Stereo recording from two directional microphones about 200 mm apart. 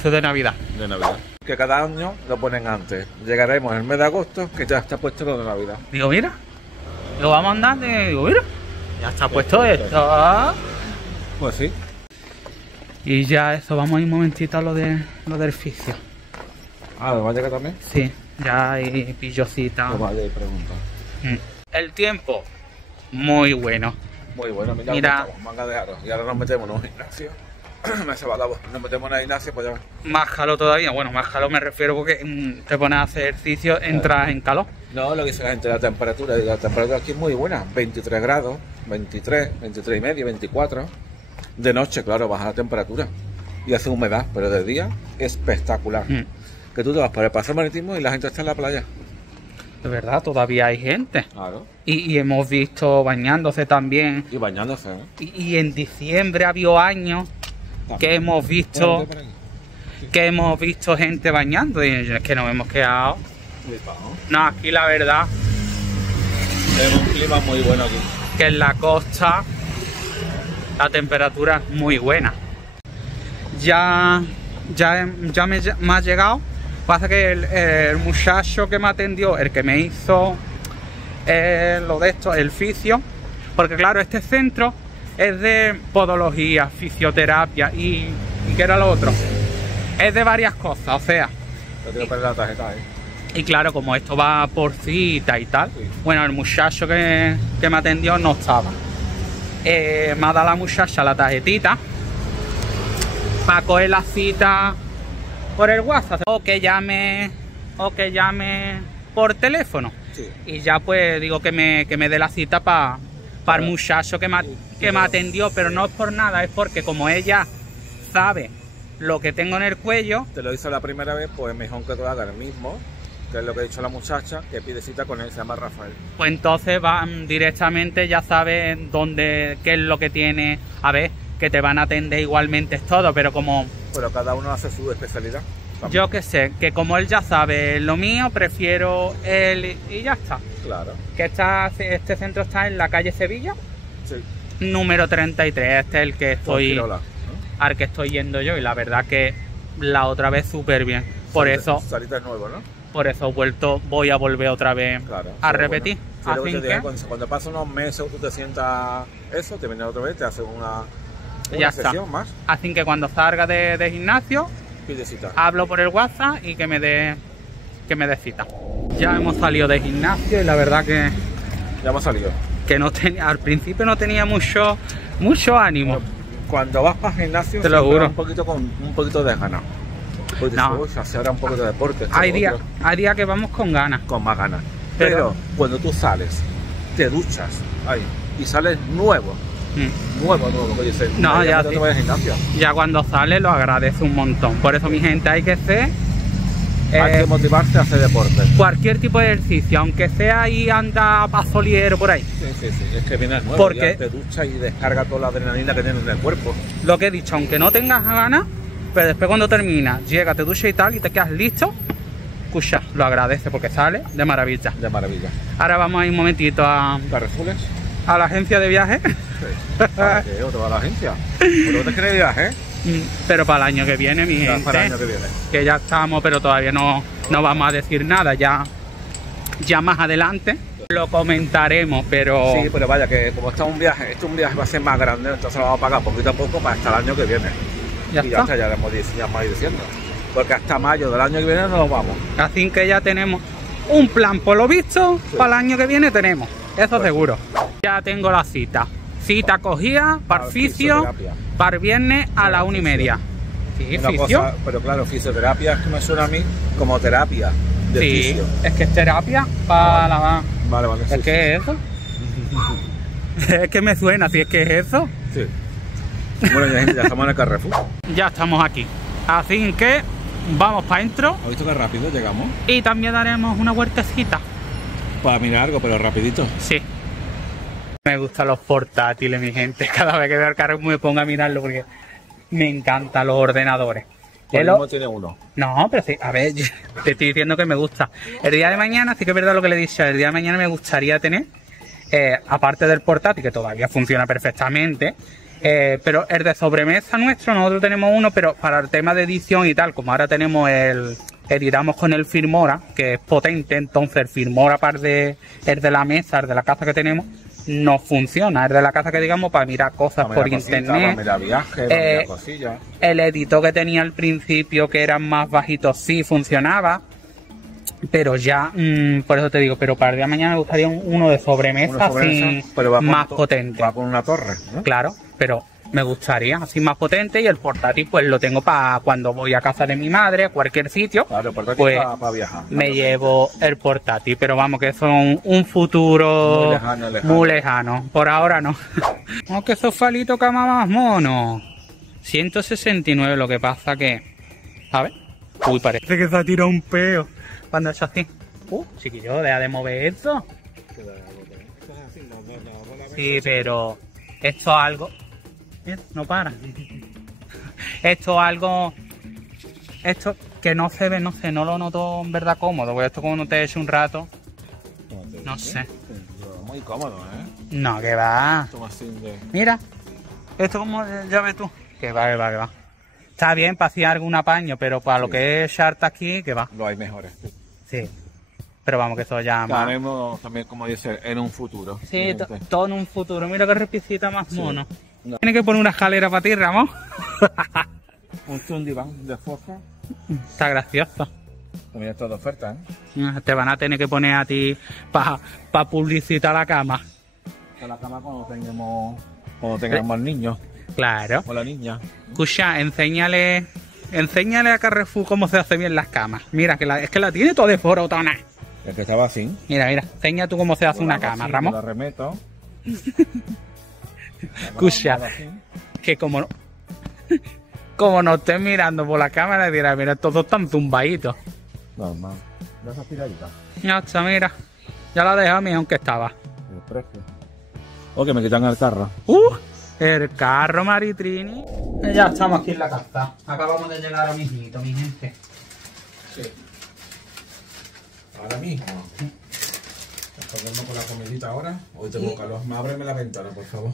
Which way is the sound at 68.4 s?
5° right (ahead or behind).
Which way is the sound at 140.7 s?
15° left (ahead or behind).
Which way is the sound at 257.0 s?
15° left (ahead or behind).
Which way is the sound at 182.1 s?
Centre (ahead or behind).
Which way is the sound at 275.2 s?
40° left (ahead or behind).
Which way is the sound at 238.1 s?
5° right (ahead or behind).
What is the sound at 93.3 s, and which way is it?
Speech, 5° left (ahead or behind).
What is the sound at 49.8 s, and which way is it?
Speech, 5° right (ahead or behind).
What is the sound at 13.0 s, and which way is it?
Speech, 5° right (ahead or behind).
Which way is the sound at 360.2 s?
15° left (ahead or behind).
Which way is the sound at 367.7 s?
20° left (ahead or behind).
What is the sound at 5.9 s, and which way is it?
Speech, centre (ahead or behind).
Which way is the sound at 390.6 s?
Centre (ahead or behind).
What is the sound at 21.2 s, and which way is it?
Speech, 5° right (ahead or behind).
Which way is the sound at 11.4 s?
25° left (ahead or behind).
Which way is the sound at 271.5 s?
50° left (ahead or behind).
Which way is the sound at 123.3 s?
10° left (ahead or behind).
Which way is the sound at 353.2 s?
10° left (ahead or behind).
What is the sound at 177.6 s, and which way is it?
Speech, centre (ahead or behind).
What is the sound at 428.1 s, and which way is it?
Speech, 25° left (ahead or behind).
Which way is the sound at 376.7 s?
15° right (ahead or behind).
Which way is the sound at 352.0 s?
50° left (ahead or behind).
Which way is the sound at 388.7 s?
10° right (ahead or behind).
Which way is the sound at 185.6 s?
20° left (ahead or behind).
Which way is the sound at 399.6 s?
5° left (ahead or behind).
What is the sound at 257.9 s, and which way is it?
Speech, 5° right (ahead or behind).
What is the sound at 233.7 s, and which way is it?
Speech, 15° left (ahead or behind).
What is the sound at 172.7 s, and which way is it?
Speech, 5° right (ahead or behind).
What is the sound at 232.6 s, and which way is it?
Speech, 15° left (ahead or behind).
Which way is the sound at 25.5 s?
20° left (ahead or behind).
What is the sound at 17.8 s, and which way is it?
Speech, 5° right (ahead or behind).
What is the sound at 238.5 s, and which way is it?
Speech, 15° left (ahead or behind).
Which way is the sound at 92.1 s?
15° left (ahead or behind).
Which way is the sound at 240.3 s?
15° left (ahead or behind).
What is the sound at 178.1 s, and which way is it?
Speech, 20° left (ahead or behind).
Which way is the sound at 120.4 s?
15° left (ahead or behind).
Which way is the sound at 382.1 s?
25° left (ahead or behind).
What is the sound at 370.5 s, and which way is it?
Speech, 5° left (ahead or behind).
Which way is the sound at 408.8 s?
45° right (ahead or behind).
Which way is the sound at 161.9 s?
10° left (ahead or behind).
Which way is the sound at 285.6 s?
5° left (ahead or behind).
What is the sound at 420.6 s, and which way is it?
Speech, centre (ahead or behind).